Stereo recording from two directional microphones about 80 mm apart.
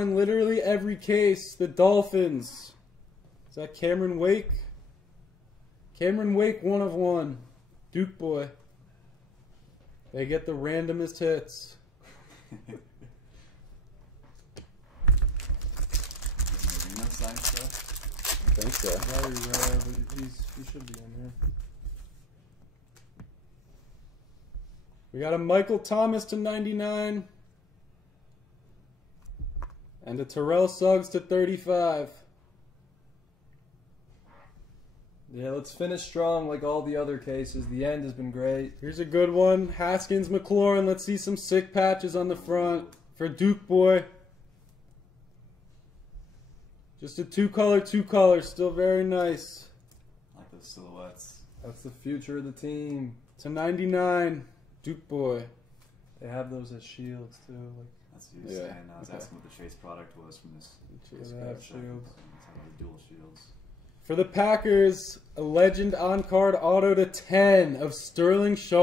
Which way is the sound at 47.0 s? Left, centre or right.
Left.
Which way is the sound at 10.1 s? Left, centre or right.
Left.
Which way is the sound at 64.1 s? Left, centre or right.
Left.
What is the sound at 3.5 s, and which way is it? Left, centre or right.
Speech, left.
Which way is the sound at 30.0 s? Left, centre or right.
Left.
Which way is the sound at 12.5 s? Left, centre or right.
Centre.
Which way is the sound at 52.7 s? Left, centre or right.
Left.